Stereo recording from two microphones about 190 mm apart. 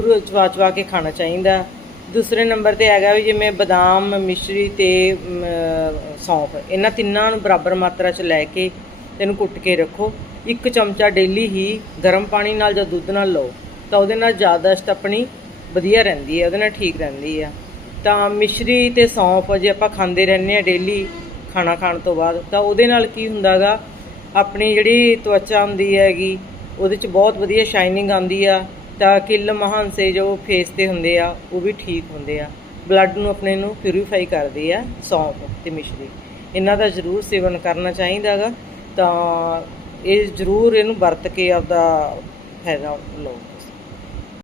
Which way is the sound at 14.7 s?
10° right (ahead or behind).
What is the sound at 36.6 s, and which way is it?
A man's voice, 50° left (ahead or behind).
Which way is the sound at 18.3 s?
10° right (ahead or behind).